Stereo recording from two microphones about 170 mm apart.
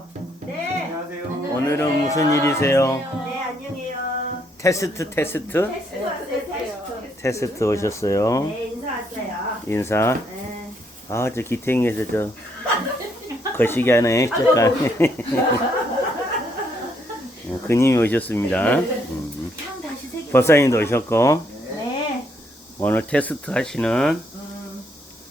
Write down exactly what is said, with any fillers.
네. 안녕하세요. 오늘은 무슨 일이세요? 네, 안녕해요. 테스트 테스트? 테스트 왔어요, 테스트. 테스트 오셨어요? 네, 인사 왔어요. 인사? 네. 아, 저 기탱이에서 저 거시기 하네, 잠깐. 그님이 오셨습니다. 음. 법사님도 오셨고. 네. 오늘 테스트 하시는 음.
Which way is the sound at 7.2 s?
15° left (ahead or behind).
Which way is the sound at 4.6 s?
20° left (ahead or behind).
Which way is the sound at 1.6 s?
20° left (ahead or behind).